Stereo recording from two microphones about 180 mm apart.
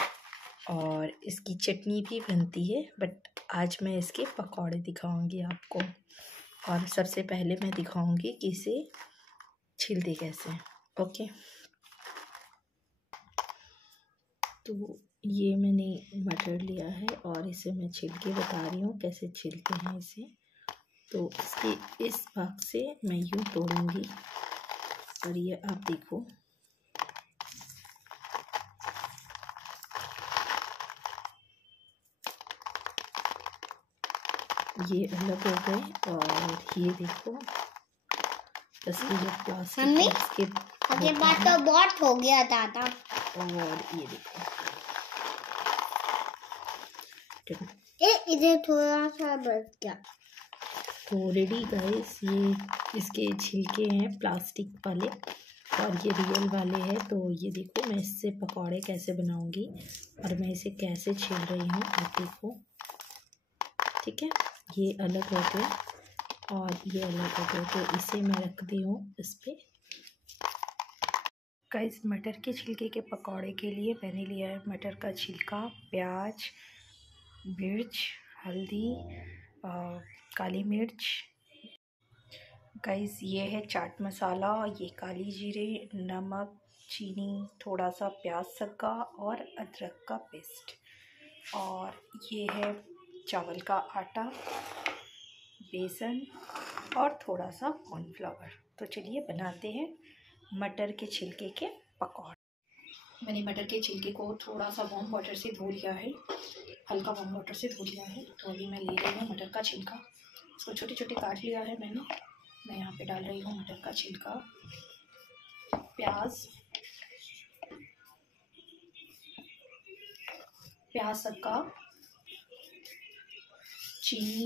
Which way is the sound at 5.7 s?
5° right (ahead or behind).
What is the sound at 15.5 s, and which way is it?
Speech, 30° right (ahead or behind).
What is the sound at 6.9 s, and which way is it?
Speech, 5° left (ahead or behind).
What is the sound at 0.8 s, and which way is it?
Speech, centre (ahead or behind).